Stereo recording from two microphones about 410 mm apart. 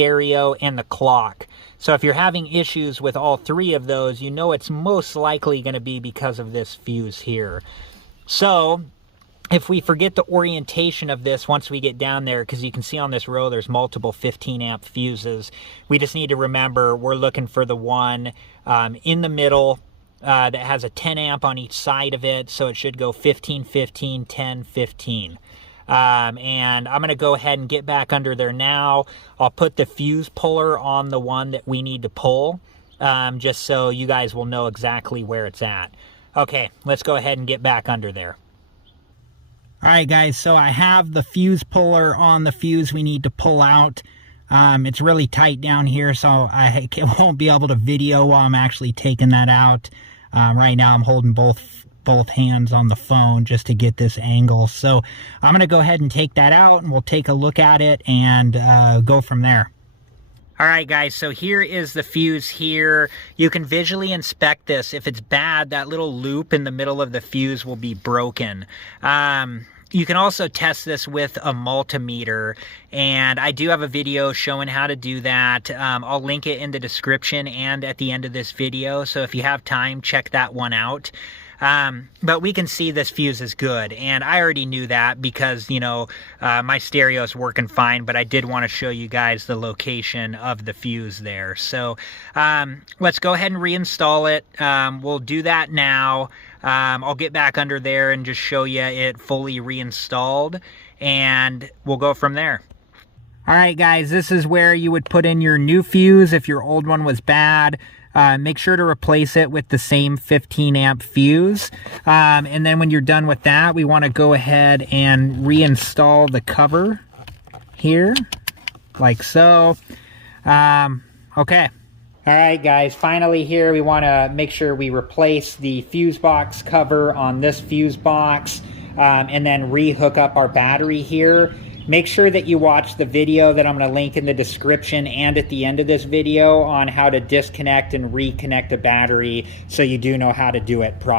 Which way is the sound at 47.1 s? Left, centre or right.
Right.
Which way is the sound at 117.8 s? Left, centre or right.
Left.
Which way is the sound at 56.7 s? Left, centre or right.
Right.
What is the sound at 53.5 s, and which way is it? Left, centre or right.
Speech, centre.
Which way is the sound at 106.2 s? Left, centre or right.
Left.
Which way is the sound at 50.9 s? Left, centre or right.
Right.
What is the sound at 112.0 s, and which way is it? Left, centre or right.
Speech, left.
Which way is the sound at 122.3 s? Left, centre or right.
Centre.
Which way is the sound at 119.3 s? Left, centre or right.
Left.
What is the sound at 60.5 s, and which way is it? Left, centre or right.
Speech, centre.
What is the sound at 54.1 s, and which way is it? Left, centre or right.
Speech, right.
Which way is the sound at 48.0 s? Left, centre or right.
Right.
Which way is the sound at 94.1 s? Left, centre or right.
Centre.